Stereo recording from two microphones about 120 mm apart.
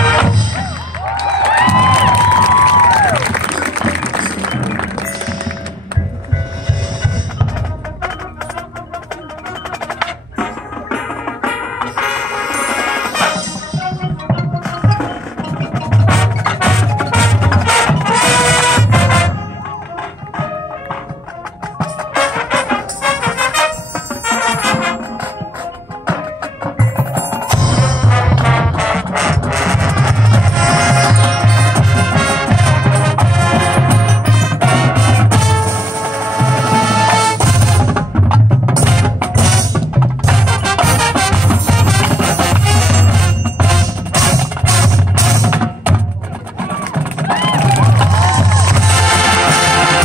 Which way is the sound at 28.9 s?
Centre (ahead or behind).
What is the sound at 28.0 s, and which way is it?
Music, 5° left (ahead or behind).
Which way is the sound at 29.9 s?
20° right (ahead or behind).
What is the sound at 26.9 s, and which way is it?
Music, 20° right (ahead or behind).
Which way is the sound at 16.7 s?
5° left (ahead or behind).